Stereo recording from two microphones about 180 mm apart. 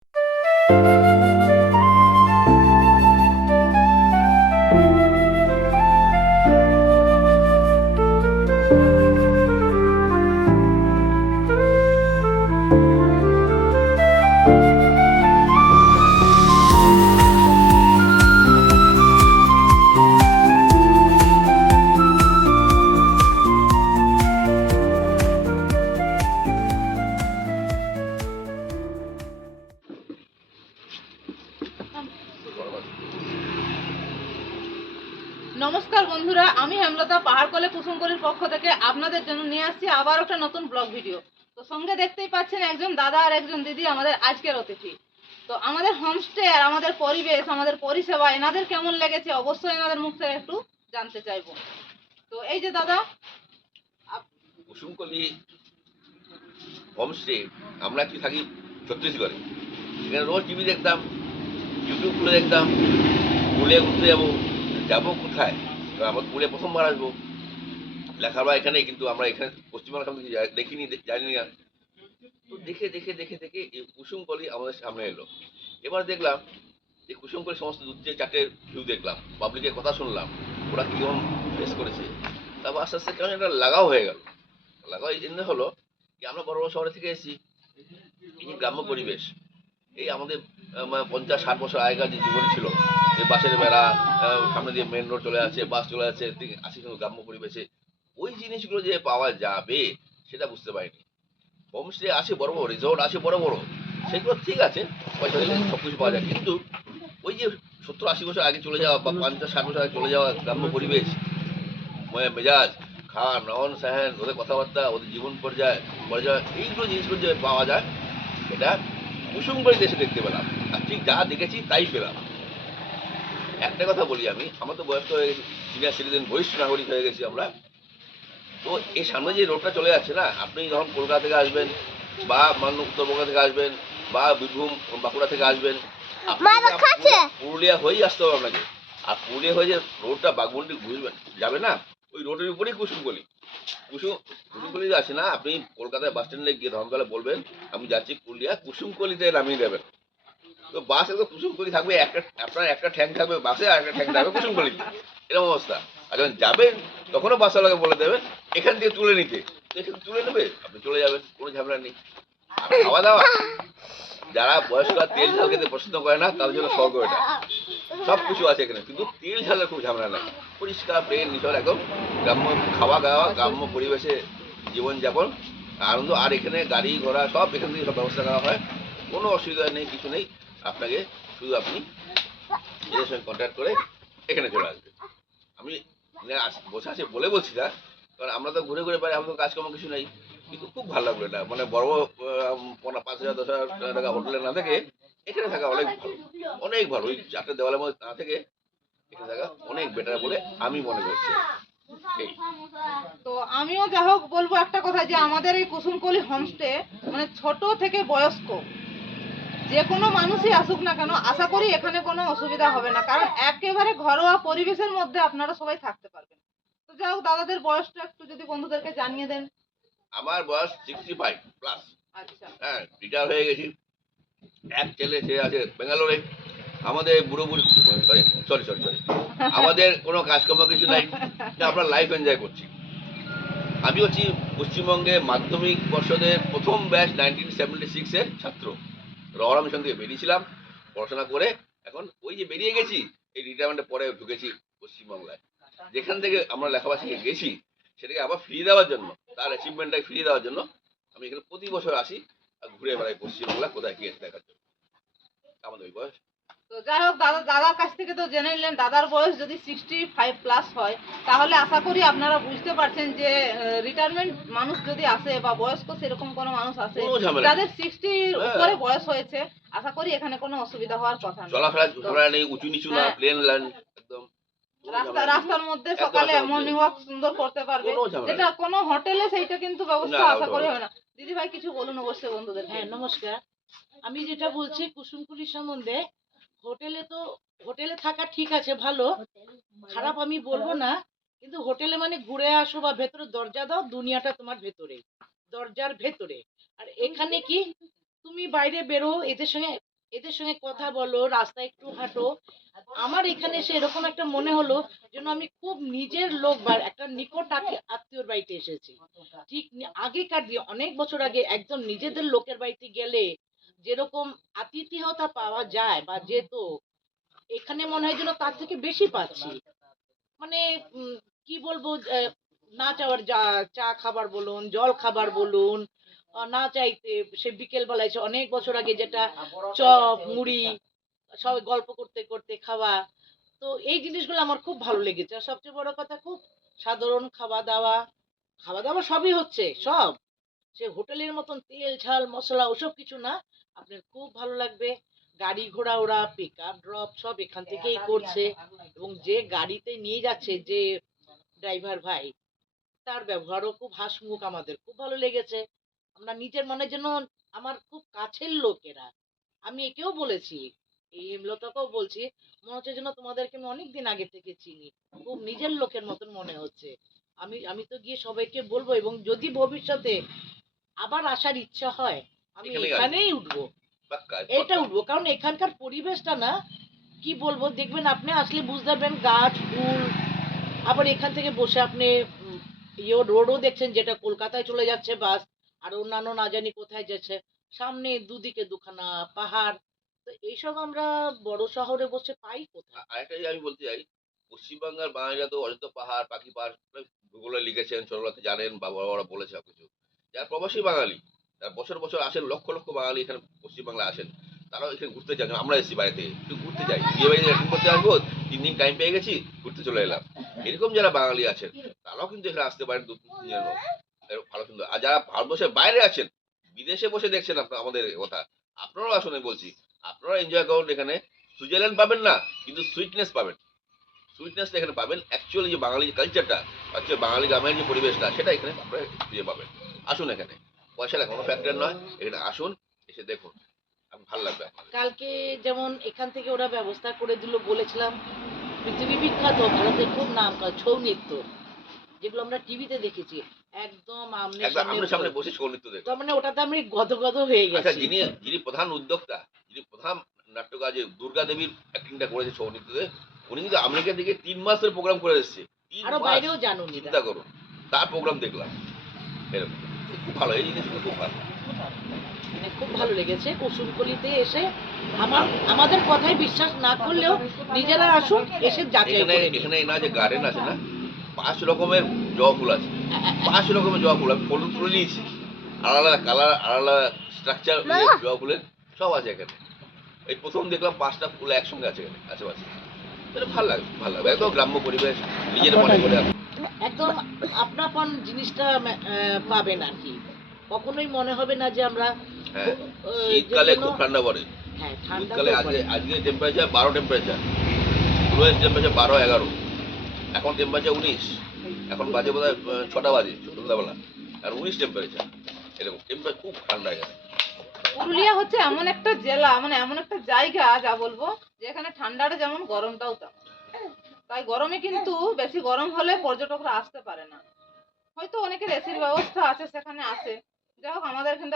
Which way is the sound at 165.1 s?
35° left (ahead or behind).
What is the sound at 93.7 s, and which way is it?
A man's voice, 5° right (ahead or behind).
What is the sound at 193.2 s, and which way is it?
A man's voice, 10° left (ahead or behind).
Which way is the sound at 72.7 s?
5° right (ahead or behind).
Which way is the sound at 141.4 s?
5° right (ahead or behind).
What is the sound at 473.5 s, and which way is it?
A man's voice, 5° right (ahead or behind).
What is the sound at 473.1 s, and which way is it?
A woman's voice, 20° right (ahead or behind).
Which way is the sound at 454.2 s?
5° right (ahead or behind).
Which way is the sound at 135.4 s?
Centre (ahead or behind).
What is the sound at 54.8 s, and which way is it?
A woman's voice, 5° right (ahead or behind).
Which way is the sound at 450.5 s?
5° right (ahead or behind).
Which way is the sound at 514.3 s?
Centre (ahead or behind).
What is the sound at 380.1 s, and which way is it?
Vehicle, 50° left (ahead or behind).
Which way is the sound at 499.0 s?
5° right (ahead or behind).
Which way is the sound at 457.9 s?
5° right (ahead or behind).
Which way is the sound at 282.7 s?
20° right (ahead or behind).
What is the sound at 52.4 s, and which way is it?
A woman's voice, 5° left (ahead or behind).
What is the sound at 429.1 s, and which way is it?
A man's voice, 5° right (ahead or behind).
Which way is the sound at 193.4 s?
5° right (ahead or behind).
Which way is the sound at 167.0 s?
10° left (ahead or behind).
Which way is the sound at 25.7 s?
Centre (ahead or behind).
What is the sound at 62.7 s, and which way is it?
Vehicle, 55° left (ahead or behind).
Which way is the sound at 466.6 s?
25° right (ahead or behind).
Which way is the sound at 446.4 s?
25° right (ahead or behind).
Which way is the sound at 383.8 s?
25° right (ahead or behind).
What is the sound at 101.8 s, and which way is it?
A man's voice, 5° right (ahead or behind).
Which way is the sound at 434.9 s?
20° right (ahead or behind).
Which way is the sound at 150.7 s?
5° right (ahead or behind).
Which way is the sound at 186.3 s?
5° right (ahead or behind).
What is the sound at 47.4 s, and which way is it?
A woman's voice, centre (ahead or behind).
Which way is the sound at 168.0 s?
5° right (ahead or behind).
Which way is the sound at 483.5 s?
5° right (ahead or behind).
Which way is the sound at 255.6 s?
5° right (ahead or behind).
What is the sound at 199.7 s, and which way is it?
A woman's voice, 5° right (ahead or behind).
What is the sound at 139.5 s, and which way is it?
Speech, 5° right (ahead or behind).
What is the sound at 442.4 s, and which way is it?
Speech, 15° right (ahead or behind).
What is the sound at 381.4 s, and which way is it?
A man's voice, 25° right (ahead or behind).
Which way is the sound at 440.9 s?
20° right (ahead or behind).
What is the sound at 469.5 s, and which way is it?
A man's voice, 5° right (ahead or behind).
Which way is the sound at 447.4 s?
15° right (ahead or behind).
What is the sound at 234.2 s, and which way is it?
Speech, 5° right (ahead or behind).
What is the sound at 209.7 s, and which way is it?
A woman's voice, 5° left (ahead or behind).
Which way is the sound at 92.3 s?
35° right (ahead or behind).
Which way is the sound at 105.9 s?
Centre (ahead or behind).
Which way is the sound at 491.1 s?
20° right (ahead or behind).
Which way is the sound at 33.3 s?
55° left (ahead or behind).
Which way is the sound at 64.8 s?
5° right (ahead or behind).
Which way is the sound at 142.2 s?
5° right (ahead or behind).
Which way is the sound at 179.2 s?
5° right (ahead or behind).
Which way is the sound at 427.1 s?
5° right (ahead or behind).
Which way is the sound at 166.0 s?
5° right (ahead or behind).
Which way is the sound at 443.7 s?
20° right (ahead or behind).